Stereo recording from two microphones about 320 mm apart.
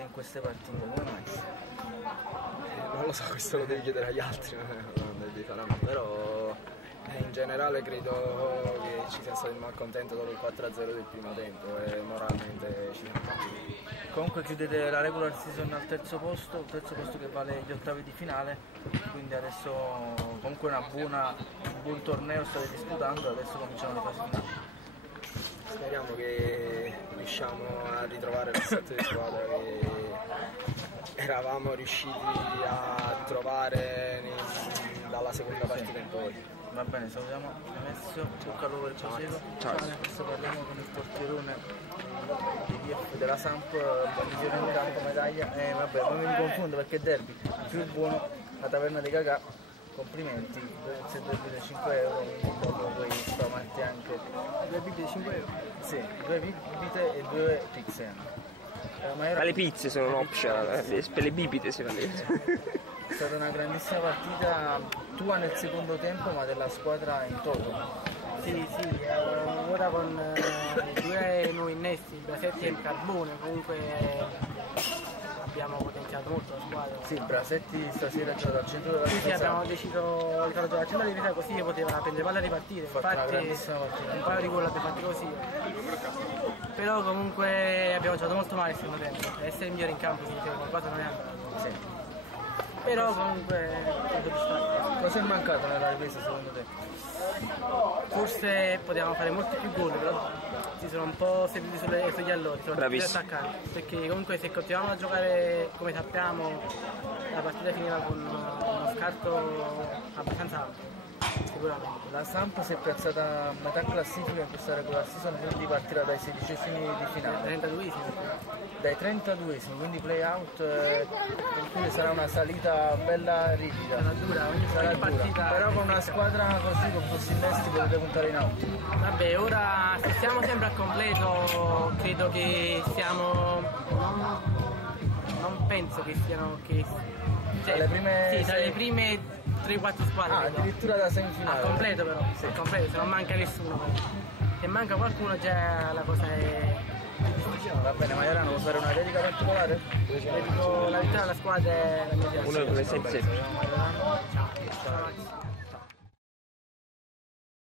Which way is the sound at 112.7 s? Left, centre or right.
Left.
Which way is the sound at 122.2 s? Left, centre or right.
Left.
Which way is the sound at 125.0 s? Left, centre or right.
Left.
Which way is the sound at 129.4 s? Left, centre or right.
Left.